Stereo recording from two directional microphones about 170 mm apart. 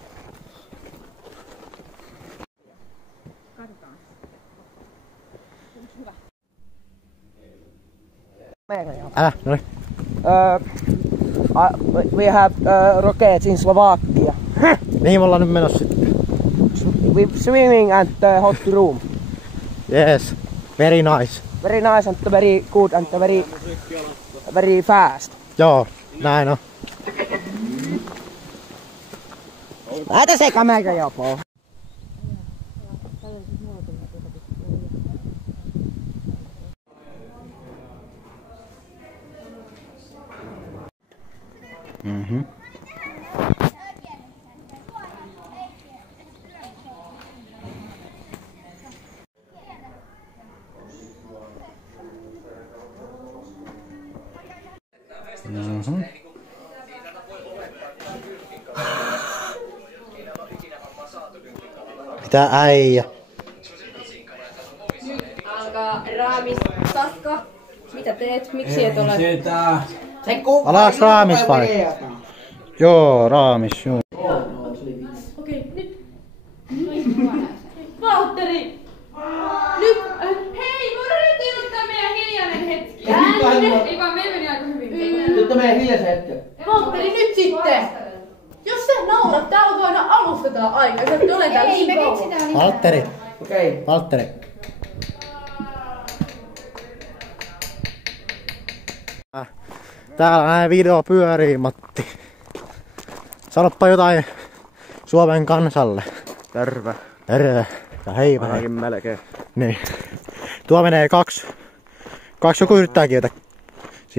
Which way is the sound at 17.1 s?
25° right (ahead or behind).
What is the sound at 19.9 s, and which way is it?
Speech, 5° left (ahead or behind).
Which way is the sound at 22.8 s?
25° right (ahead or behind).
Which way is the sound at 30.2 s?
35° right (ahead or behind).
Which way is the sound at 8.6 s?
15° right (ahead or behind).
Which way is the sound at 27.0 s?
60° right (ahead or behind).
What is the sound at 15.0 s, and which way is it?
Speech, 10° left (ahead or behind).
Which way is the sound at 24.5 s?
20° right (ahead or behind).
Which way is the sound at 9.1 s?
10° left (ahead or behind).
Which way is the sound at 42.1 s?
5° right (ahead or behind).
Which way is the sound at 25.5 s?
Centre (ahead or behind).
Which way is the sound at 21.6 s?
15° right (ahead or behind).